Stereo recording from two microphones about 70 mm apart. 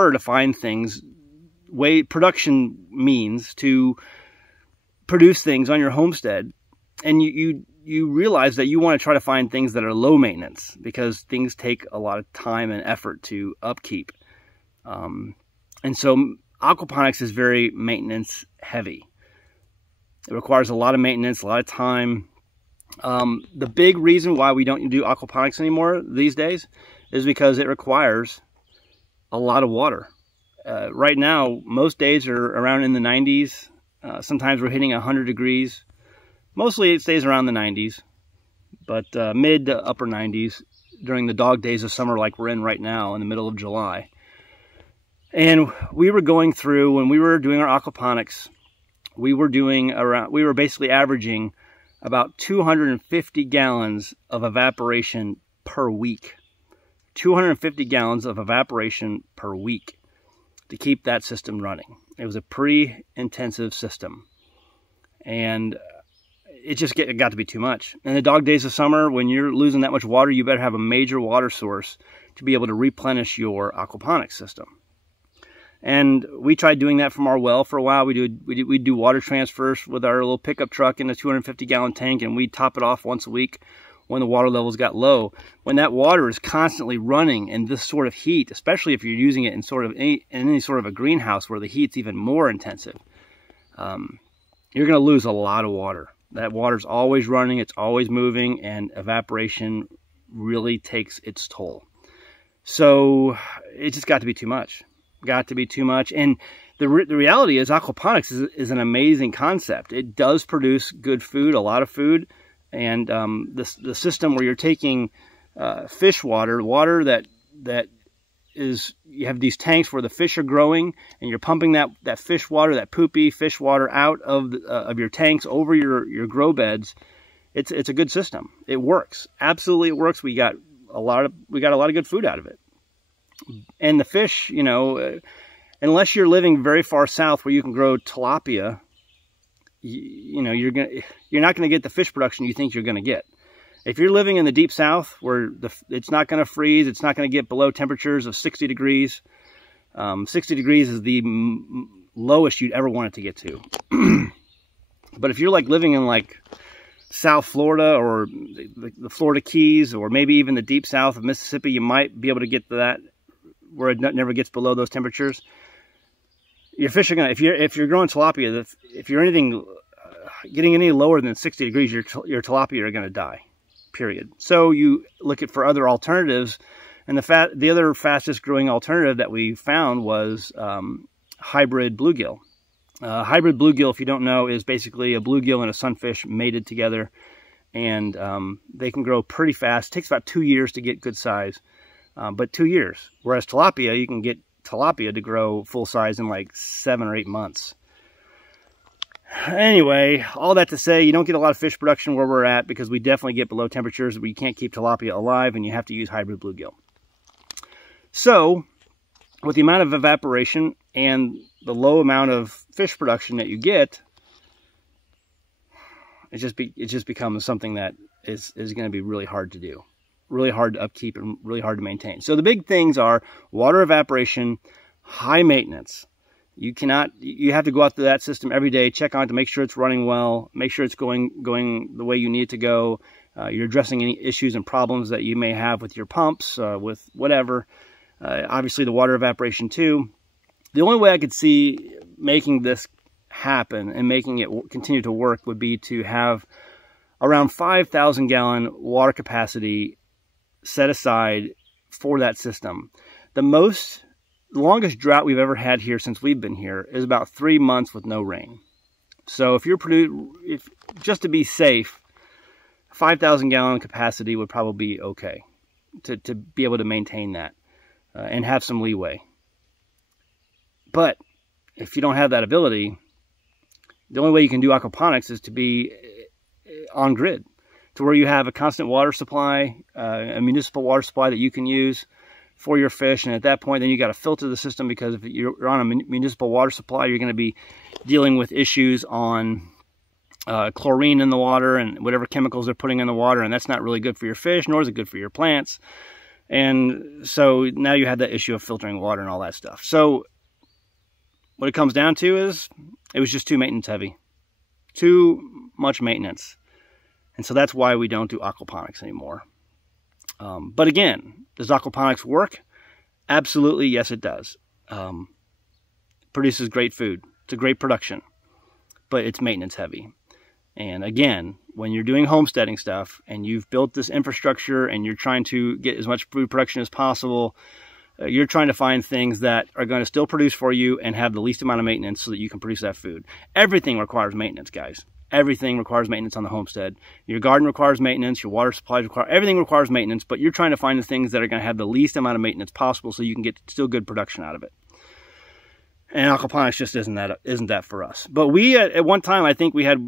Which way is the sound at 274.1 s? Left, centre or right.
Right.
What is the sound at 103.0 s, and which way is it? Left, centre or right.
Speech, right.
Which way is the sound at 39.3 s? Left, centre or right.
Centre.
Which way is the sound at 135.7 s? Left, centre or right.
Right.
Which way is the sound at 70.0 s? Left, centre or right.
Right.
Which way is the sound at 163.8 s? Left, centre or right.
Right.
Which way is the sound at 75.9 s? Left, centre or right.
Right.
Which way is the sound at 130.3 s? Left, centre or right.
Right.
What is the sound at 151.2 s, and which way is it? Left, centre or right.
Speech, right.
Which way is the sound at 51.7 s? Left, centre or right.
Right.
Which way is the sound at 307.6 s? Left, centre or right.
Centre.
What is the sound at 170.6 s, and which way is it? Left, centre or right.
Speech, right.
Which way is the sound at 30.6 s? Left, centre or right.
Right.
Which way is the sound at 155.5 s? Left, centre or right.
Right.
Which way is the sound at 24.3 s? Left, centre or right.
Right.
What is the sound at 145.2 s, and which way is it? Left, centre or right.
Speech, right.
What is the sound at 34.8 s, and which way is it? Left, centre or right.
Speech, right.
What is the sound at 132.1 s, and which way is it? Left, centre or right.
Speech, right.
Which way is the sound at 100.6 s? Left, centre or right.
Right.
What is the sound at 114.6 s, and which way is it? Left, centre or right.
Speech, right.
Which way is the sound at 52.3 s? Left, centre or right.
Right.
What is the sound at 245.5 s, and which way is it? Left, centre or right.
Speech, right.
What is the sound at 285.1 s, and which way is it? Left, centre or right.
Speech, right.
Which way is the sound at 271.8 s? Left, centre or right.
Right.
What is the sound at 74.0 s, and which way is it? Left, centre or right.
Speech, right.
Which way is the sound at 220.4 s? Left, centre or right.
Right.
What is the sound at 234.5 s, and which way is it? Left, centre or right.
Speech, right.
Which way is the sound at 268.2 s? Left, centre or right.
Right.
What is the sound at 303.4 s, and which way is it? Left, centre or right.
Speech, right.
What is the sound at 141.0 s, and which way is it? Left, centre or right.
Speech, right.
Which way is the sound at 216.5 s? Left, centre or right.
Right.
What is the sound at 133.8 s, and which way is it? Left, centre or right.
Speech, right.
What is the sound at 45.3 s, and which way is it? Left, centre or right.
Speech, right.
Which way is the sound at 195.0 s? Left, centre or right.
Right.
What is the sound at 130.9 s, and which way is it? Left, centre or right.
Speech, right.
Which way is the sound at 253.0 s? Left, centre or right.
Right.